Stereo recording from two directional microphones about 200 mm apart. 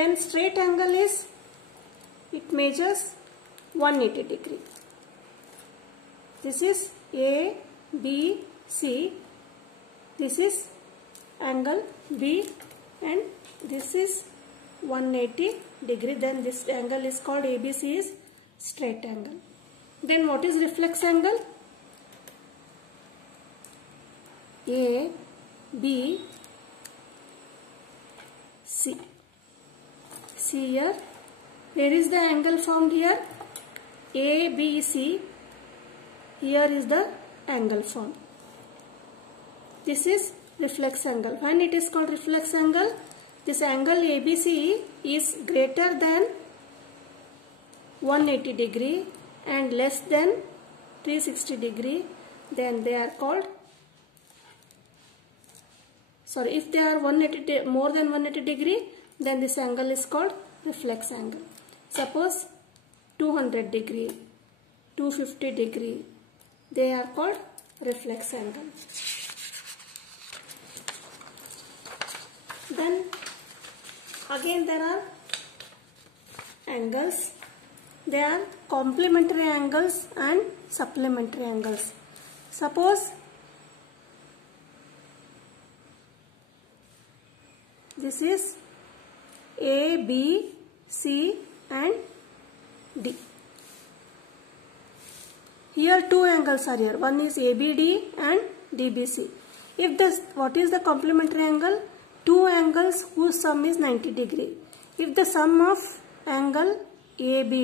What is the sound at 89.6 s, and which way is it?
A woman's voice, 15° left (ahead or behind).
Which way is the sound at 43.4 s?
25° left (ahead or behind).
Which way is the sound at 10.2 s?
20° left (ahead or behind).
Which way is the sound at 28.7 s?
25° left (ahead or behind).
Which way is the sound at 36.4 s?
25° left (ahead or behind).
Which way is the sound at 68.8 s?
10° left (ahead or behind).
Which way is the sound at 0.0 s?
20° left (ahead or behind).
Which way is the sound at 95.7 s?
15° left (ahead or behind).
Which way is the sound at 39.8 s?
30° left (ahead or behind).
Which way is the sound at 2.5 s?
20° left (ahead or behind).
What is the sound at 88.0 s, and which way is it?
A woman's voice, 15° left (ahead or behind).